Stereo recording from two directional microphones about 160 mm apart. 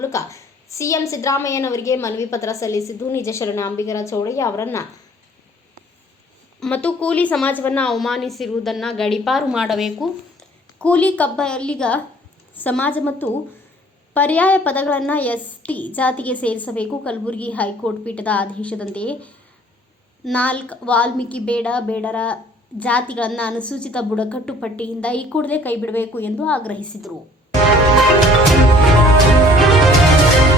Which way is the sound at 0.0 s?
20° left (ahead or behind).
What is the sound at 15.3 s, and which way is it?
A woman's voice, 10° left (ahead or behind).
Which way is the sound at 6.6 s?
10° left (ahead or behind).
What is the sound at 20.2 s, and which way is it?
A woman's voice, 10° left (ahead or behind).